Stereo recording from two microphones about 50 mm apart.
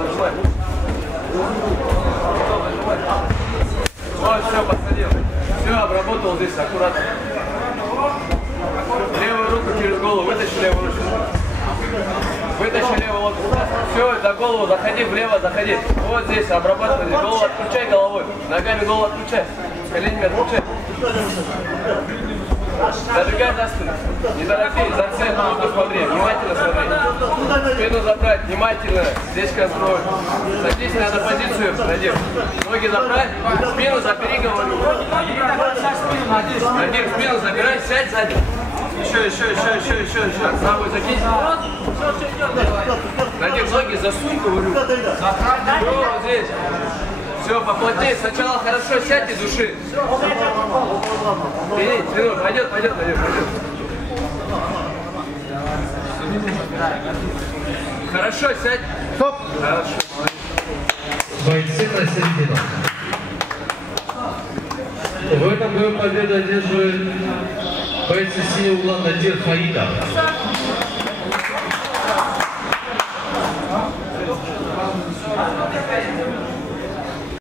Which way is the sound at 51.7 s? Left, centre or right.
Left.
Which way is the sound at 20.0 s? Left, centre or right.
Centre.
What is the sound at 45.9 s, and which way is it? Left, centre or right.
Speech, centre.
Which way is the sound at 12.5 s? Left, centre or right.
Centre.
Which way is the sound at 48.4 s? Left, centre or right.
Left.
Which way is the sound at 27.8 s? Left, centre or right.
Centre.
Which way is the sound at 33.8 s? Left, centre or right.
Left.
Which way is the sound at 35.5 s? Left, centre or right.
Centre.